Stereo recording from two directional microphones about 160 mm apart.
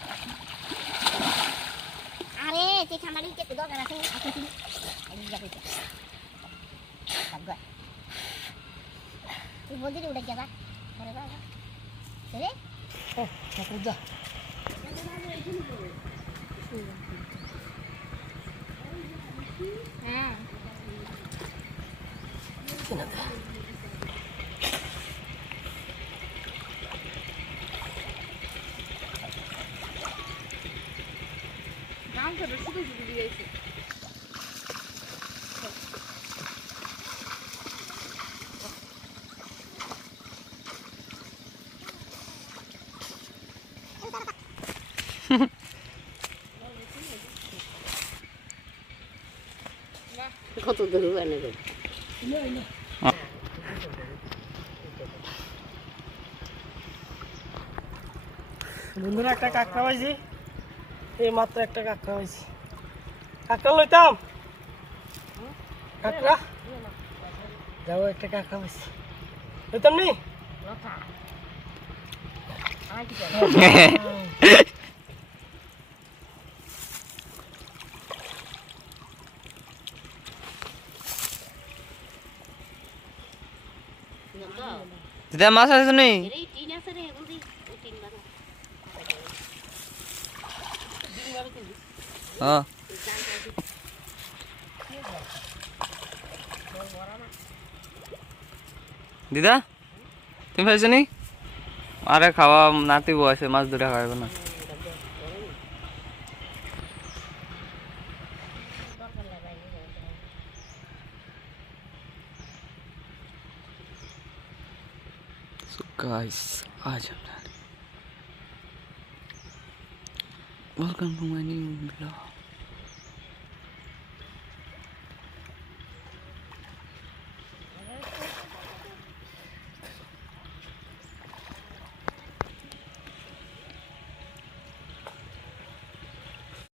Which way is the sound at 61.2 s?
15° right (ahead or behind).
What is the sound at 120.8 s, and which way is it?
Speech, 35° right (ahead or behind).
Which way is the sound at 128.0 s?
15° right (ahead or behind).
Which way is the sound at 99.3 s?
10° right (ahead or behind).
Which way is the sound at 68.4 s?
15° right (ahead or behind).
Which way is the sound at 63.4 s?
15° right (ahead or behind).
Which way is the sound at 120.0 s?
35° right (ahead or behind).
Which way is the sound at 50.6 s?
20° right (ahead or behind).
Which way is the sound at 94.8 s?
Centre (ahead or behind).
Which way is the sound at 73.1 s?
10° right (ahead or behind).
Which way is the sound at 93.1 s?
10° right (ahead or behind).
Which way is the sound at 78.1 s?
10° right (ahead or behind).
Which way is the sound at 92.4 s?
30° right (ahead or behind).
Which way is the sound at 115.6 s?
35° right (ahead or behind).